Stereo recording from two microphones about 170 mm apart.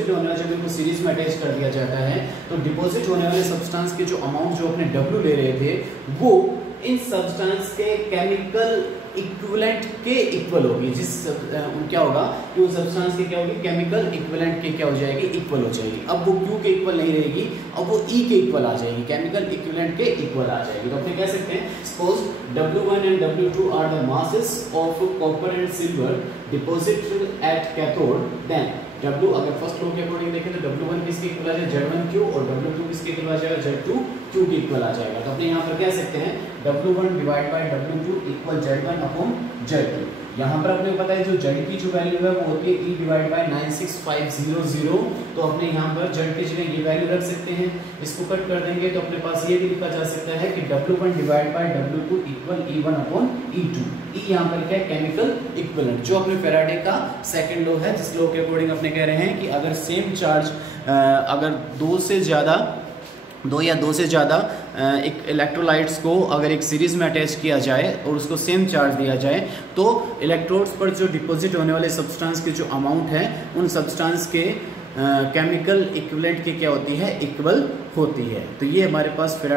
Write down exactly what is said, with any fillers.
होने वाला जब इनको सीरीज में अटैच कर दिया जाता है तो डिपॉजिट होने वाले सब्सटेंस के जो अमाउंट जो अपने W ले रहे थे वो इन सब्सटेंस के केमिकल इक्विवेलेंट के इक्वल होगी। जिस क्या होगा कि वो सब्सटेंस के क्या होगी केमिकल इक्विवेलेंट के क्या हो जाएगी इक्वल हो जाएगी। अब वो Q के इक्वल नहीं रहेगी, अब वो E के इक्वल आ जाएगी, केमिकल इक्विवेलेंट के इक्वल आ जाएगी। तो अपने कह सकते हैं suppose W one and W to are the masses of copper and silver deposited at cathode, then W अगर फर्स्ट लॉ के अकॉर्डिंग देखें तो W वन किसके इक्वल आ जाएगा Z वन Q और W टू किसके इक्वल आ जाएगा Z टू Q के इक्वल आ जाएगा। तो अपने यहाँ पर कह सकते हैं W one divide by W two equal Z one upon Z to. यहाँ पर अपने पता है जो Z की जो वैल्यू है वो होती है E divide by nine six five zero zero. तो अपने यहाँ पर Z की जगह ये वैल्यू रख सकते हैं, इसको कट कर देंगे तो अपने पास ये भी लिखा जा सकता है कि W one divide by W two equal E one upon E to. E यहाँ पर क्या है केमिकल इक्विवेलेंट, जो अपने फैराडे का सेकंड लॉ है जिस लॉ के अकॉर्डिंग अपने कह रहे हैं कि अगर सेम चार्ज अगर दो से ज़्यादा दो या दो से ज़्यादा एक इलेक्ट्रोलाइट्स को अगर एक सीरीज़ में अटैच किया जाए और उसको सेम चार्ज दिया जाए तो इलेक्ट्रोड्स पर जो डिपॉजिट होने वाले सब्सटेंस के जो अमाउंट है उन सब्सटेंस के केमिकल इक्विवेलेंट की क्या होती है इक्वल होती है। तो ये हमारे पास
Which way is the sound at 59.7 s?
30° right (ahead or behind).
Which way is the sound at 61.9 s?
5° left (ahead or behind).